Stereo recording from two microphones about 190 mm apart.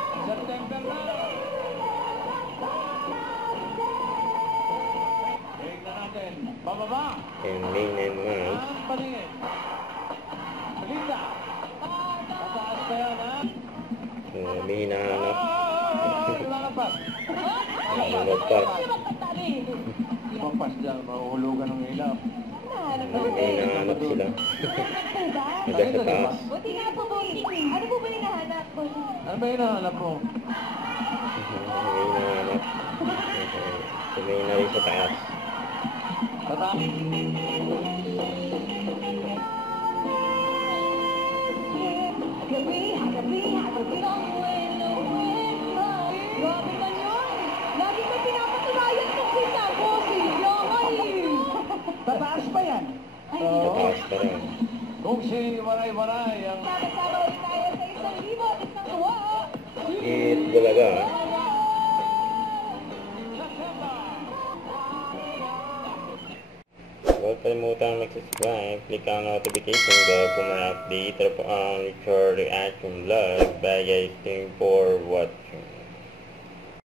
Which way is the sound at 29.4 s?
20° right (ahead or behind).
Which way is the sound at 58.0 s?
20° right (ahead or behind).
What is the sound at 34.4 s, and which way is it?
Music, 20° right (ahead or behind).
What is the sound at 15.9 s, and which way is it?
Music, 20° right (ahead or behind).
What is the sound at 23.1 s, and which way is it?
Music, 20° right (ahead or behind).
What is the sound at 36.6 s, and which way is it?
Music, 20° right (ahead or behind).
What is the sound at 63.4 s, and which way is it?
Music, 20° right (ahead or behind).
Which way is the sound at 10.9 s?
20° right (ahead or behind).